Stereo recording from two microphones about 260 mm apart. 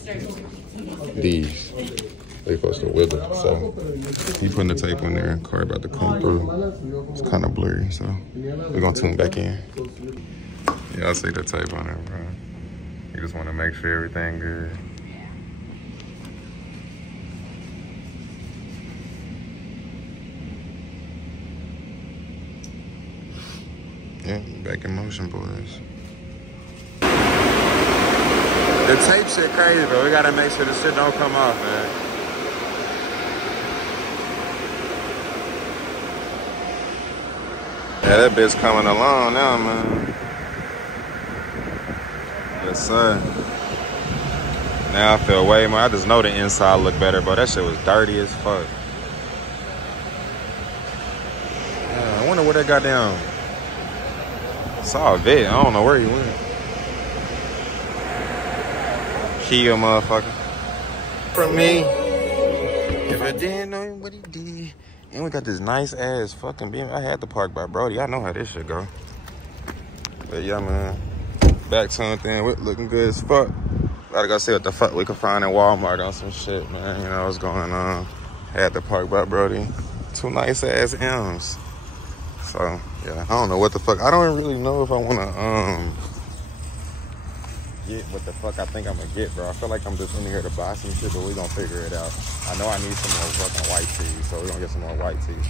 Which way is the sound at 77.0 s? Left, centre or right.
Centre.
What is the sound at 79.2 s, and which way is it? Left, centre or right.
Speech, centre.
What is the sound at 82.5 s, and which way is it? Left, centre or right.
Speech, centre.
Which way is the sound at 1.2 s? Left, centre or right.
Centre.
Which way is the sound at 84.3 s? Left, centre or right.
Left.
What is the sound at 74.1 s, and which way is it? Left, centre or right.
Speech, centre.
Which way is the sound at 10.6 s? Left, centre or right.
Centre.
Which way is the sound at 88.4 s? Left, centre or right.
Centre.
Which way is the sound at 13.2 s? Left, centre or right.
Centre.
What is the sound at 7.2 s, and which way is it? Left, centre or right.
Speech, centre.